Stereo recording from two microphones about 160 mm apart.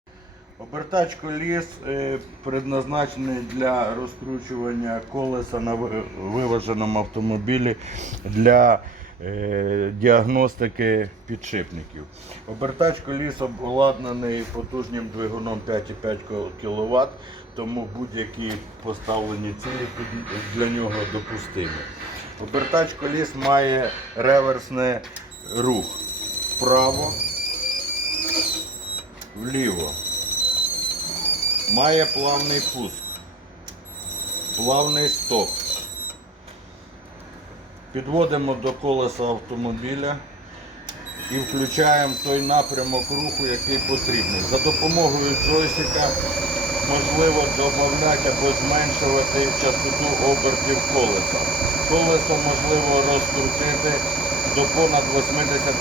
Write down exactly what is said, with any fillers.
Обертач коліс предназначений для розкручування колеса на виваженому автомобілі для діагностики підшипників. Обертач коліс обладнаний потужним двигуном п'ять і п'ять кіловат, тому будь-які поставлені цілі для нього допустимі. Обертач коліс має реверсний рух вправо, вліво. Має плавний пуск, плавний стоп. Підводимо до колеса автомобіля і включаємо той напрямок руху, який потрібний. За допомогою джойстика можливо додати або зменшувати частоту обертів колеса. Колесо можливо розкрутити до понад вісімдесят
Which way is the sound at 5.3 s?
25° right (ahead or behind).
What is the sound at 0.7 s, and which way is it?
Speech, 25° right (ahead or behind).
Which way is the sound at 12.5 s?
35° right (ahead or behind).